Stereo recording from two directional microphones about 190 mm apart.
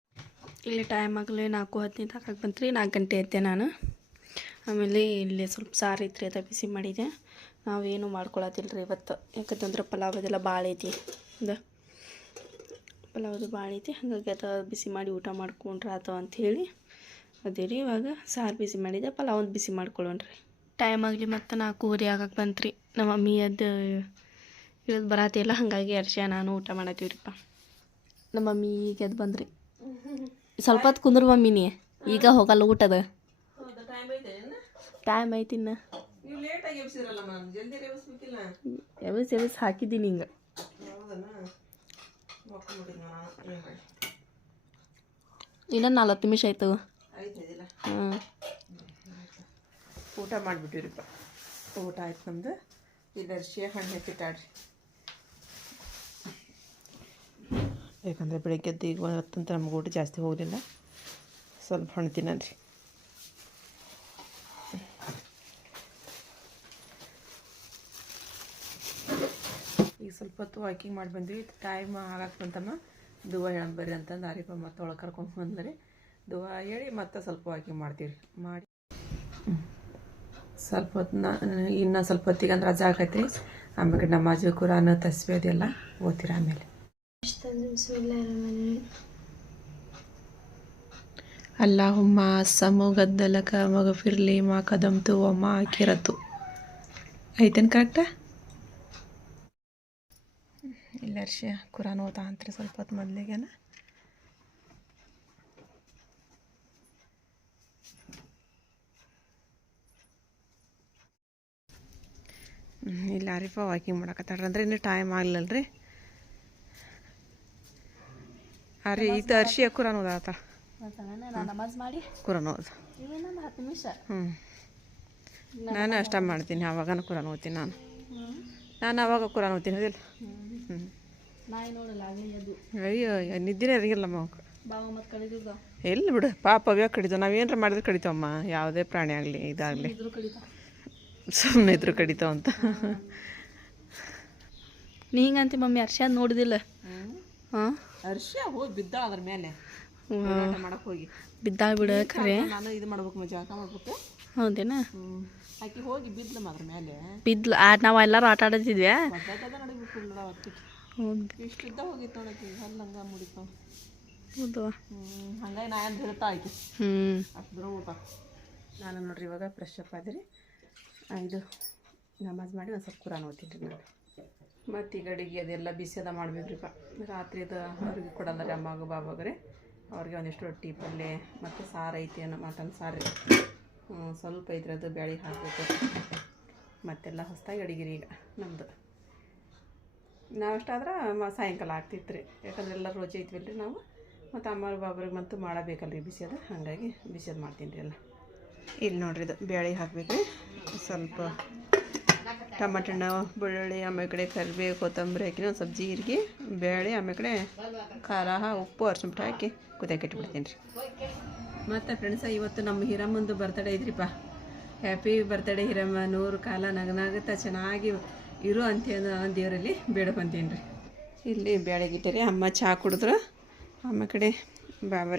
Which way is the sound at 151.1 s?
5° right (ahead or behind).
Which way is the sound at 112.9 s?
10° right (ahead or behind).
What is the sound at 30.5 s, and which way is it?
A woman's voice, 30° left (ahead or behind).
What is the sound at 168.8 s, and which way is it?
Speech, centre (ahead or behind).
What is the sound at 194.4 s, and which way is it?
A woman's voice, 10° right (ahead or behind).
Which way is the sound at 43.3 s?
20° left (ahead or behind).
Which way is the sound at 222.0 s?
30° right (ahead or behind).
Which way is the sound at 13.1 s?
5° left (ahead or behind).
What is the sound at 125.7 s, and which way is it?
Speech, 5° right (ahead or behind).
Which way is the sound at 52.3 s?
15° right (ahead or behind).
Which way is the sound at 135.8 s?
10° right (ahead or behind).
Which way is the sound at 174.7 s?
15° right (ahead or behind).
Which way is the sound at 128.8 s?
5° right (ahead or behind).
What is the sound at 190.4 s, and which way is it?
A woman's voice, 10° right (ahead or behind).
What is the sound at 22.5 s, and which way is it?
A woman's voice, 5° left (ahead or behind).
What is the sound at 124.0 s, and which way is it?
Speech, 10° right (ahead or behind).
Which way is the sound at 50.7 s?
15° right (ahead or behind).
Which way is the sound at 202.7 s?
Centre (ahead or behind).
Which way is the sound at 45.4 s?
30° left (ahead or behind).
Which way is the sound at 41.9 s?
35° left (ahead or behind).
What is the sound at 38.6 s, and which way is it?
A woman's voice, 15° left (ahead or behind).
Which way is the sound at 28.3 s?
20° left (ahead or behind).